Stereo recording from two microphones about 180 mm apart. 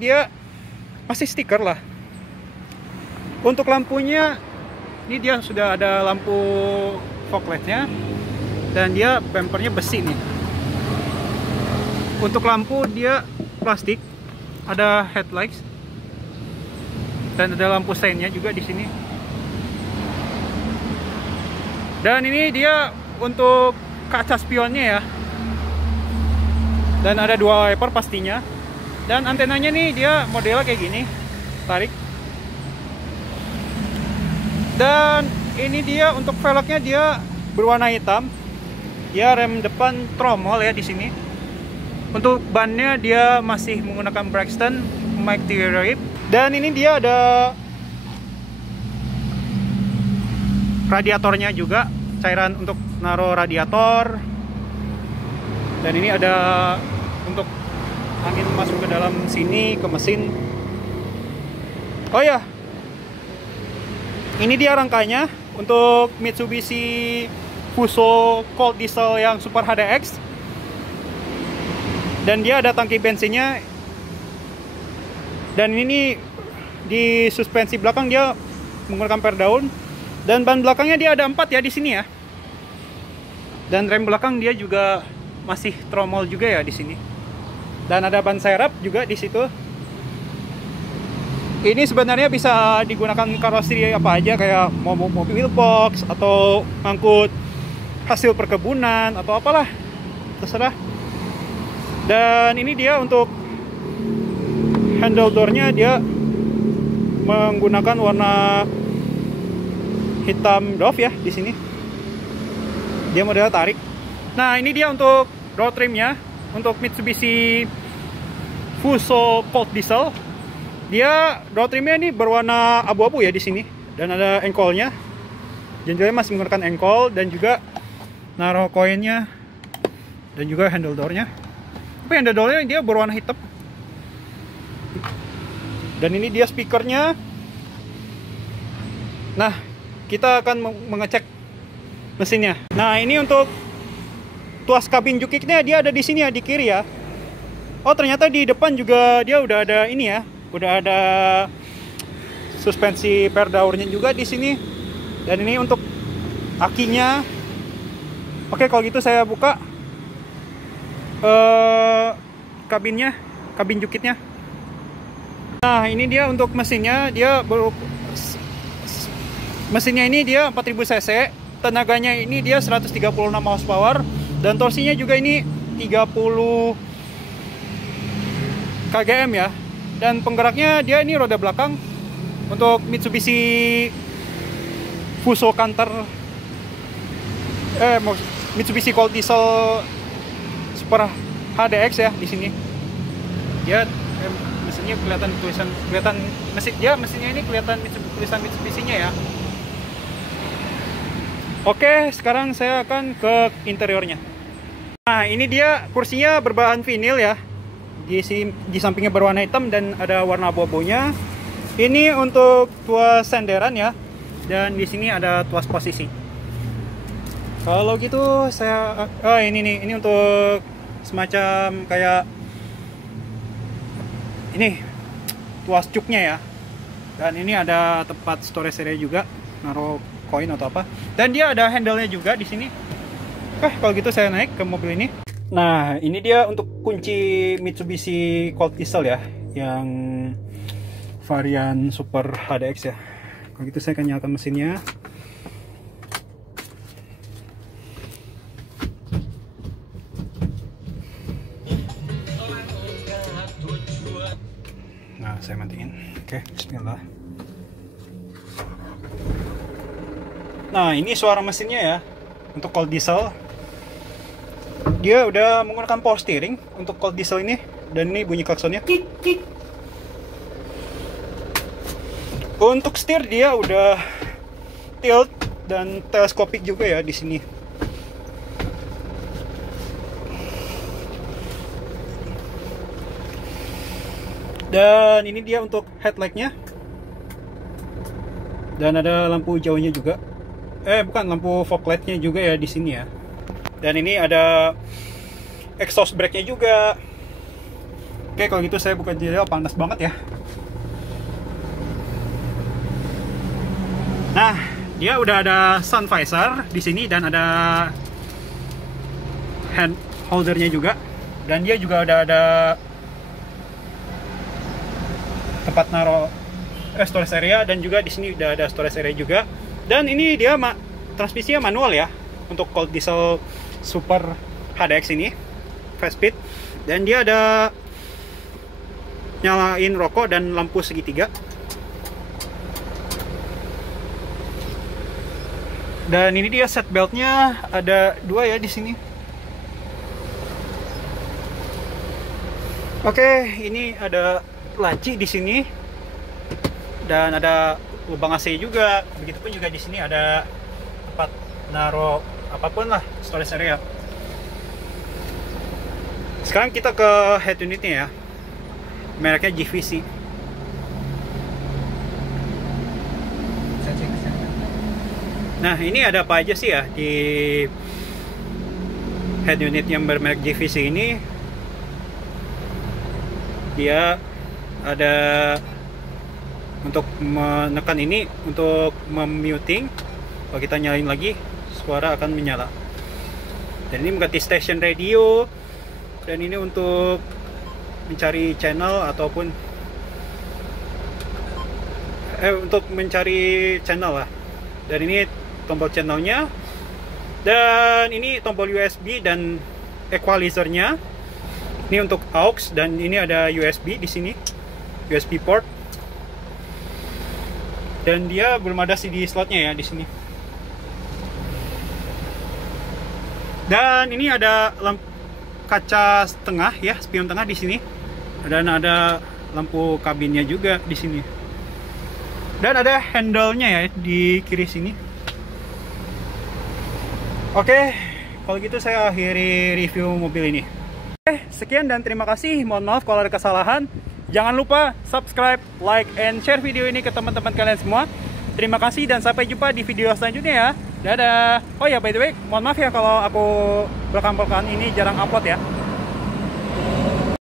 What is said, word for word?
Dia masih stiker lah. Untuk lampunya, ini dia sudah ada lampu fog light-nya, dan dia bumpernya besi nih. Untuk lampu dia plastik, ada headlights, dan ada lampu seinnya juga di sini. Dan ini dia untuk kaca spionnya ya. Dan ada dua wiper pastinya. Dan antenanya nih dia modelnya kayak gini, tarik. Dan ini dia untuk velgnya dia berwarna hitam. Ya, rem depan tromol ya di sini. Untuk bannya dia masih menggunakan Braxton Mike T-Rip. Dan ini dia ada radiatornya juga, cairan untuk naruh radiator. Dan ini ada untuk angin masuk ke dalam sini, ke mesin. Oh ya, ini dia rangkanya untuk Mitsubishi Fuso Cold Diesel yang Super H D X. Dan dia ada tangki bensinnya. Dan ini di suspensi belakang dia menggunakan per daun. Dan ban belakangnya dia ada empat ya di sini ya. Dan rem belakang dia juga masih tromol juga ya di sini. Dan ada ban serep juga di situ. Ini sebenarnya bisa digunakan karoseri apa aja, kayak mobil box atau angkut hasil perkebunan atau apalah, terserah. Dan ini dia untuk handle door-nya dia menggunakan warna hitam doff ya di sini. Dia model tarik. Nah, ini dia untuk door trimnya untuk Mitsubishi Fuso Cold Diesel. Dia door trimnya ini berwarna abu-abu ya di sini. Dan ada engkolnya. Jendelnya masih menggunakan engkol dan juga naruh koinnya dan juga handle door-nya. Tapi handle door-nya dia berwarna hitam. Dan ini dia speakernya. Nah, kita akan mengecek mesinnya. Nah, ini untuk tuas kabin jukiknya dia ada di sini ya, di kiri ya. Oh, ternyata di depan juga dia udah ada ini ya. Udah ada suspensi per daurnya juga di sini. Dan ini untuk akinya. Oke, kalau gitu saya buka uh, kabinnya, kabin jukitnya. Nah, ini dia untuk mesinnya. Dia baru mesinnya ini dia empat ribu cc. Tenaganya ini dia seratus tiga puluh enam horsepower. Dan torsinya juga ini tiga puluh kilogram ya. Dan penggeraknya dia ini roda belakang untuk Mitsubishi Fuso Canter eh Mitsubishi Cold Diesel Super H D X ya di sini. Dia eh, mesinnya kelihatan tulisan kelihatan mesin dia mesinnya ini kelihatan tulisan Mitsubishi-nya ya. Oke, sekarang saya akan ke interiornya. Nah, ini dia kursinya berbahan vinil ya. Di, di sampingnya berwarna hitam dan ada warna abu-abunya. Ini untuk tuas senderan ya. Dan di sini ada tuas posisi. Kalau gitu saya oh ini nih, ini untuk semacam kayak ini tuas cuknya ya. Dan ini ada tempat storage area juga, naruh koin atau apa. Dan dia ada handle-nya juga di sini. Oke, kalau gitu saya naik ke mobil ini. Nah, ini dia untuk kunci Mitsubishi Cold Diesel ya, yang varian Super H D X ya. Kalau gitu saya akan nyalakan mesinnya. Nah, saya matiin. Oke, bismillah. Nah, ini suara mesinnya ya. Untuk cold diesel, dia udah menggunakan power steering untuk cold diesel ini. Dan ini bunyi klaksonnya. Untuk setir dia udah tilt dan teleskopik juga ya di sini. Dan ini dia untuk headlightnya. Dan ada lampu jauhnya juga. Eh bukan, lampu fog lightnya juga ya di sini ya. Dan ini ada exhaust brake-nya juga. Oke, kalau gitu saya buka jendela, panas banget ya. Nah, dia udah ada sun visor di sini dan ada hand holdernya juga. Dan dia juga udah ada tempat naruh eh, storage area, dan juga di sini udah ada storage area juga. Dan ini dia ma transmisinya manual ya untuk cold diesel super H D X ini, fast speed. Dan dia ada nyalain rokok dan lampu segitiga. Dan ini dia set beltnya, ada dua ya di sini. Oke, ini ada laci di sini dan ada lubang A C juga. Begitupun juga di sini ada tempat naruh apapun lah, storage area. Sekarang kita ke head unitnya ya, mereknya G V C. Nah, ini ada apa aja sih ya di head unit yang bermerek G V C ini? Dia ada untuk menekan ini, untuk memuting. Kalau kita nyalain lagi, suara akan menyala. Dan ini mengganti station radio. Dan ini untuk mencari channel ataupun eh untuk mencari channel lah. Dan ini tombol channelnya, dan ini tombol U S B dan equalizernya. Ini untuk aux, dan ini ada U S B di sini, U S B port. Dan dia belum ada C D slotnya ya di sini. Dan ini ada lampu kaca tengah ya, spion tengah di sini. Dan ada lampu kabinnya juga di sini. Dan ada handle-nya ya di kiri sini. Oke, kalau gitu saya akhiri review mobil ini. Oke, sekian dan terima kasih. Mohon maaf kalau ada kesalahan. Jangan lupa subscribe, like, and share video ini ke teman-teman kalian semua. Terima kasih dan sampai jumpa di video selanjutnya ya. Dadah. Oh ya, by the way, mohon maaf ya kalau aku belakang-belakang ini jarang upload ya.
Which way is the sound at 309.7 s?
5° left (ahead or behind).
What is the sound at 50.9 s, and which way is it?
Speech, centre (ahead or behind).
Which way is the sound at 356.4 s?
10° left (ahead or behind).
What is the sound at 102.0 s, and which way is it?
Speech, 5° left (ahead or behind).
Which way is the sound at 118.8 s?
5° left (ahead or behind).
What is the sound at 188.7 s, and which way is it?
Speech, 5° left (ahead or behind).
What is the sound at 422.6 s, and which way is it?
Speech, 15° left (ahead or behind).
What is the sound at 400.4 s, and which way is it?
Speech, 5° right (ahead or behind).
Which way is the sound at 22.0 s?
5° left (ahead or behind).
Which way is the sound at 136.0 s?
5° right (ahead or behind).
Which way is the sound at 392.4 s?
5° right (ahead or behind).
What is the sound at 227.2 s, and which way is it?
Speech, 10° right (ahead or behind).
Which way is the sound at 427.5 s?
5° left (ahead or behind).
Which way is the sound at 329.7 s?
Centre (ahead or behind).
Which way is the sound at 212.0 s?
5° left (ahead or behind).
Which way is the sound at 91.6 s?
5° left (ahead or behind).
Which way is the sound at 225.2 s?
5° right (ahead or behind).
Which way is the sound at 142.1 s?
Centre (ahead or behind).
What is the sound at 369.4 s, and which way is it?
Speech, centre (ahead or behind).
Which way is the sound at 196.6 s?
5° right (ahead or behind).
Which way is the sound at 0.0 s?
5° left (ahead or behind).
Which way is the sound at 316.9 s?
5° left (ahead or behind).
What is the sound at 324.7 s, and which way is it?
Speech, centre (ahead or behind).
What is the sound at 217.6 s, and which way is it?
Speech, 35° left (ahead or behind).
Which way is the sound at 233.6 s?
Centre (ahead or behind).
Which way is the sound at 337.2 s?
15° left (ahead or behind).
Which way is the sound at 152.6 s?
Centre (ahead or behind).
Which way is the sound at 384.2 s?
5° right (ahead or behind).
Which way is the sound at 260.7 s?
5° right (ahead or behind).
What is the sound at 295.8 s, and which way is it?
Speech, 10° left (ahead or behind).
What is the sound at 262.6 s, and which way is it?
Speech, 10° left (ahead or behind).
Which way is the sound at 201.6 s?
5° left (ahead or behind).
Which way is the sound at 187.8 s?
10° left (ahead or behind).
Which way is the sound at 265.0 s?
10° left (ahead or behind).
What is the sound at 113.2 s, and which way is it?
Speech, 15° left (ahead or behind).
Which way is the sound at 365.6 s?
Centre (ahead or behind).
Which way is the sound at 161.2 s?
10° left (ahead or behind).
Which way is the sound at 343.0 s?
20° left (ahead or behind).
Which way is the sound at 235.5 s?
5° right (ahead or behind).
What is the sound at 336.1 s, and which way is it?
Speech, 15° left (ahead or behind).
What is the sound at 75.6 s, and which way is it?
Speech, 5° left (ahead or behind).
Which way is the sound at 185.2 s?
10° left (ahead or behind).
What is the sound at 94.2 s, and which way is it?
Speech, 10° left (ahead or behind).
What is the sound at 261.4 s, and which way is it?
Speech, 20° left (ahead or behind).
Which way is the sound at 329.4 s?
5° right (ahead or behind).